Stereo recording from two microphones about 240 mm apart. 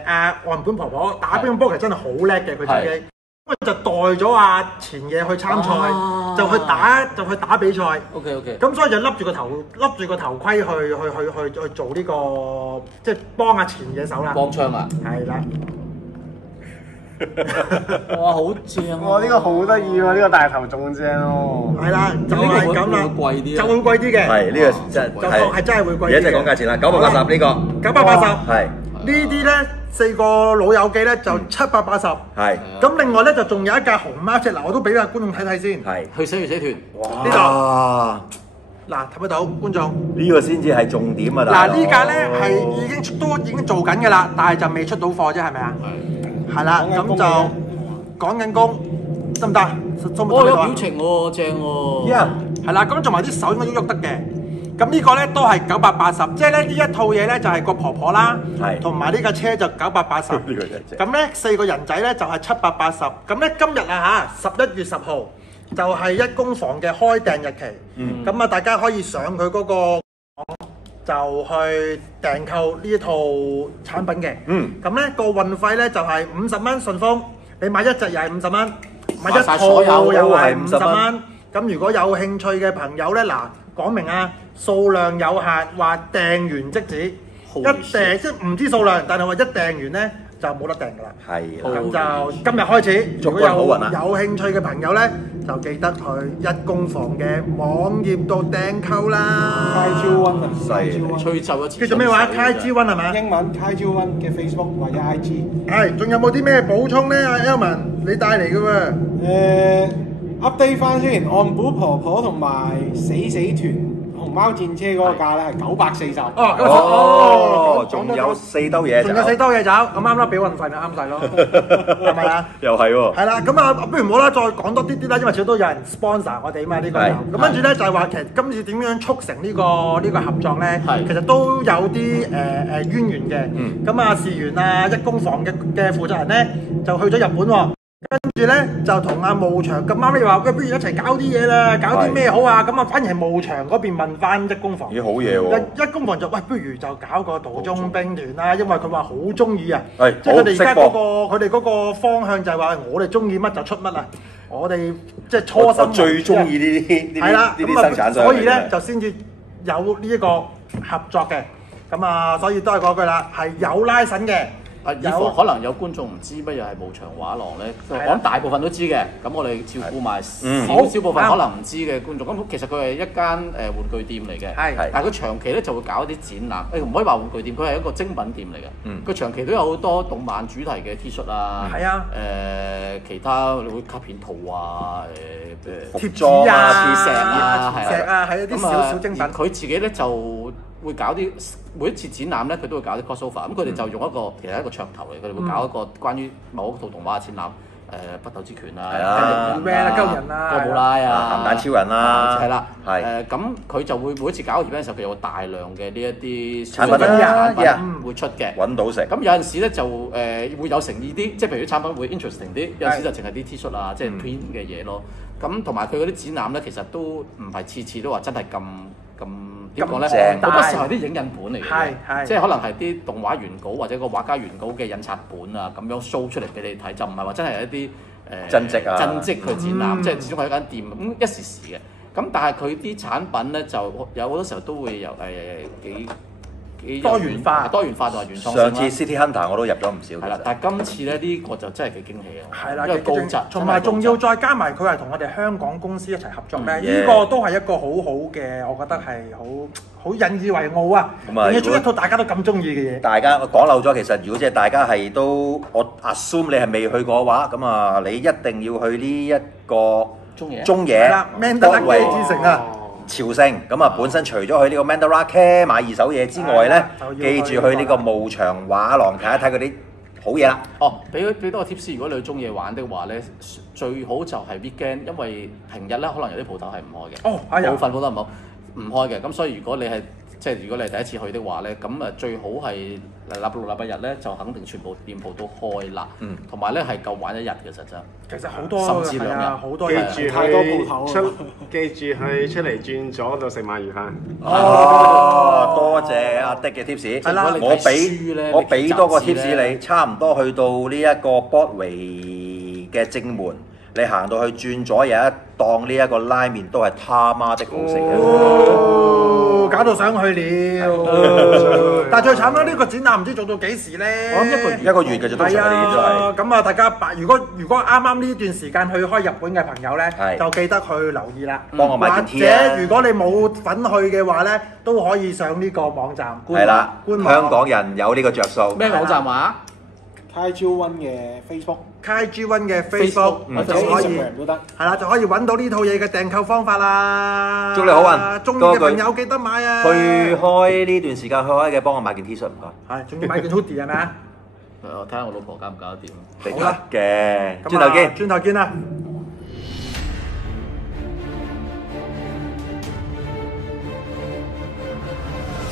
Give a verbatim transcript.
誒岸本婆婆打乒乓波其實真係好叻嘅，佢自己，咁就代咗阿前野去參賽，啊、就去打就去打比賽。OK OK。咁所以就笠住個頭笠住個頭盔去去去去去做呢、這個，即係幫阿前野手啦。幫槍啊！係啦。哇，好正喎！哇，呢個好得意喎，呢個大頭仲正喎。係啦，就係咁啦，貴啲，就會貴啲嘅。係呢個真係係真係會貴啲。而家就講價錢啦，九百八十呢個，九百八十係呢啲咧，四個老友記咧就七百八十。係咁，另外咧就仲有一架熊貓車，嗱我都俾下觀眾睇睇先。係去死去死團呢度。嗱，睇唔睇到觀眾？呢個先至係重點啊！嗱，呢架咧係已經都已經做緊嘅啦，但係就未出到貨啫，係咪啊？係啦，咁就講緊工，得唔得？哦，有表情喎，正喎。Yeah， 係啦，咁同埋啲手應該都喐得嘅。咁呢個咧都係九百八十，即係咧呢一套嘢咧就係個婆婆啦，同埋呢架車就九百八十。咁咧四個人仔咧就係七百八十。咁咧今日啊嚇，十一月十號就係一工房嘅開訂日期。嗯。咁啊，大家可以上佢嗰個就去訂購呢一套產品嘅，嗯，咁咧個運費咧就係五十蚊順豐，你買一隻又係五十蚊，買一套又係五十蚊。咁如果有興趣嘅朋友咧，嗱講明啊，數量有限，話訂完即止，一訂即係唔知數量，但係話一訂完咧就冇得訂㗎啦。係，咁就今日開始，如果有有興趣嘅朋友咧，就記得去一工房嘅網頁度訂購啦。開招温啊，細吹奏一次。叫做咩話？開招温係咪？英文開招温嘅 Facebook 或者 I G。係，仲有冇啲咩補充咧？阿 Elman，你帶嚟嘅喎。誒 ，update 翻先，岸本婆婆同埋死死團熊貓戰車嗰個價咧係九百四十。哦，哦，仲有四兜嘢，仲有四兜嘢走，咁啱啦，俾運費咪啱晒咯，係咪啊？又係喎。係啦，咁啊，不如唔好啦，再講多啲啲啦，因為始終都有人 sponsor 我哋啊嘛，呢個又。咁跟住咧就係話，其實今次點樣促成呢個呢個合作咧？其實都有啲誒誒淵源嘅。咁啊，事緣啊，一工房嘅嘅負責人咧就去咗日本喎。跟住咧就同阿慕翔咁啱，你話喂，不如一齊搞啲嘢啦，搞啲咩好啊？咁啊，反而係慕翔嗰邊問翻一工房。咦，好嘢喎！一工房就喂，不如就搞個道中兵團啦，因為佢話好中意啊。係，即係佢哋而家嗰個佢哋嗰個方向就係話，我哋中意乜就出乜啊！我哋即係初心。我最中意呢啲呢啲呢啲生產商。所以咧就先至有呢一個合作嘅。咁啊，所以都係嗰句啦，係有拉神嘅。啊！以防可能有觀眾唔知乜嘢係慕翔畫廊咧，講大部分都知嘅。咁我哋照顧埋少少部分可能唔知嘅觀眾。咁其實佢係一間誒玩具店嚟嘅，係，但係佢長期咧就會搞一啲展覽。誒唔可以話玩具店，佢係一個精品店嚟。 嗯，個長期都有好多動漫主題嘅 T 恤啊，係啊，誒其他會卡片套啊，誒誒貼紙啊、鐵石啊、鐵石啊，係一啲小小精品。佢自己咧就會搞啲每一次展覽咧，佢都會搞啲 crossover。咁佢哋就用一個其實一個噱頭嚟，佢哋會搞一個關於某一套動畫嘅展覽。誒北斗之拳啊，咩啊，鳩人啊，哥布拉啊，鹹蛋超人啦，係啦，係誒咁佢就會每一次搞個 event 嘅時候，佢有大量嘅呢一啲產品產品會出嘅，揾到食。咁有陣時咧就誒會有誠意啲，即係譬如啲產品會 interesting 啲，有陣時就淨係啲 T 恤啊，即係 print 嘅嘢咯。咁同埋佢嗰啲展覽咧，其實都唔係次次都話真係咁咁。點講咧？好多時候係啲影印本嚟嘅，即係可能係啲動畫原稿或者個畫家原稿嘅印刷本啊，咁樣 show 出嚟俾你睇，就唔係話真係一啲誒真跡啊、真跡去展覽，即係始終係一間店咁一時時嘅。咁但係佢啲產品咧就有好多時候都會有誒幾幾多元化、多元化同埋原創性啦。上次 City Hunter 我都入咗唔少。係啦，但係今次咧呢個就真係幾驚喜啊！係啦，因為高質，同埋仲要再加埋佢係同我哋香港公司一齊合作咧，呢個都係一個好好嘅，我覺得係好。好引以為傲啊！而且做一套大家都咁中意嘅嘢。大家我講漏咗，其實如果即係大家係都，我 assume 你係未去過嘅話，咁啊，你一定要去呢一個中野。中野。係啦 ，Mandarake 之城啊，朝聖。咁啊，本身除咗去呢個 Mandarake 買二手嘢之外咧，記住去呢個墓場畫廊睇一睇嗰啲好嘢啦。哦，俾俾多個 tips，如果你去中野玩的話咧，最好就係 weekend，因為平日咧可能有啲鋪頭係唔開嘅。哦，係啊。部分鋪頭唔好。唔開嘅，咁所以如果你係即係如果你係第一次去的話咧，咁誒最好係禮拜六禮拜日咧就肯定全部店鋪都開啦，同埋咧係夠玩一日嘅實質。其實好多甚至兩日，好多記住太多鋪頭出，記住去出嚟轉咗就食鰻魚飯。哦，多謝阿的嘅 tips。係啦，我俾我俾多個 tips 你，差唔多去到呢一個 Broadway 嘅正門。你行到去轉左有一檔呢一個拉麵都係他媽的好食嘅，哦，搞到想去了。哦，但係最慘啦，呢、呢個展覽唔知做到幾時咧？我諗一個月一個月嘅就都係呢啲都係。咁啊，大家如果如果啱啱呢段時間去開日本嘅朋友咧，就記得去留意啦。幫我買啲 T 啊！或者如果你冇份去嘅話咧，都可以上呢個網站官網。官網香港人有呢個着數。咩網站話？Kaiju One 嘅 Facebook。Kaiju One 嘅 Facebook， 或者可以都得，係啦，就可以揾到呢套嘢嘅訂購方法啦。祝你好運，中意嘅朋友記得買啊！去開呢段時間去開嘅，幫我買件 T 恤唔該。係，仲要買件 hoodie 係咪啊？我睇下我老婆搞唔搞得掂。好啦嘅，轉頭見，轉頭見啦。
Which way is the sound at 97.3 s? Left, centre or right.
Centre.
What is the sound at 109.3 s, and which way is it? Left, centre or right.
A man's voice, left.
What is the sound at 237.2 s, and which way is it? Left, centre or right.
A man's voice, centre.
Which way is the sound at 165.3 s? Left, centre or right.
Centre.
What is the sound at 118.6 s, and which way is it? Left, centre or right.
Music, centre.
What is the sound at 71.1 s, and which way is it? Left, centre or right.
A man's voice, centre.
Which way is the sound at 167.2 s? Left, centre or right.
Centre.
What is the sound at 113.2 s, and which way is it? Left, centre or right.
A man's voice, centre.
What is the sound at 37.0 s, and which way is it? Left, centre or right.
A man's voice, centre.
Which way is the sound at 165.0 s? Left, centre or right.
Centre.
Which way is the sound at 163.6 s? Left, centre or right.
Centre.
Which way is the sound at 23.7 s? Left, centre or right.
Centre.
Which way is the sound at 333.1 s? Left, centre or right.
Centre.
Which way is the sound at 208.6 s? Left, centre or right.
Centre.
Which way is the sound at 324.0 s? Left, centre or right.
Centre.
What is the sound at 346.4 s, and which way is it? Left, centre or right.
Speech, centre.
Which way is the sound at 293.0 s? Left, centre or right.
Centre.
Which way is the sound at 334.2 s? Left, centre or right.
Left.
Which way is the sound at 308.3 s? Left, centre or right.
Centre.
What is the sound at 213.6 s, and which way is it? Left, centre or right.
A man's voice, centre.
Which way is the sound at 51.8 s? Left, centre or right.
Centre.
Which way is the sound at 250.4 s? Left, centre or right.
Centre.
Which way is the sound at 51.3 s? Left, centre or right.
Left.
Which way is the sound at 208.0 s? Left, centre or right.
Centre.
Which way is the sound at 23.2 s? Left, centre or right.
Centre.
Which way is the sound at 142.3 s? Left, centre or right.
Centre.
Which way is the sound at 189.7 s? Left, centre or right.
Centre.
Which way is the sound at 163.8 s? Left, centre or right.
Centre.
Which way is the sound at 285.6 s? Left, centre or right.
Centre.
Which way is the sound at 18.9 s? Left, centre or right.
Centre.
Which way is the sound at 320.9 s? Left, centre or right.
Centre.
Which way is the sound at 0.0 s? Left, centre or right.
Centre.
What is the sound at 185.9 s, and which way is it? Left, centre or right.
Speech, centre.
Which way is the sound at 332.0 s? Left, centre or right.
Centre.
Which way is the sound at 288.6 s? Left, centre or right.
Centre.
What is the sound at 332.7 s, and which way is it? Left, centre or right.
Speech, centre.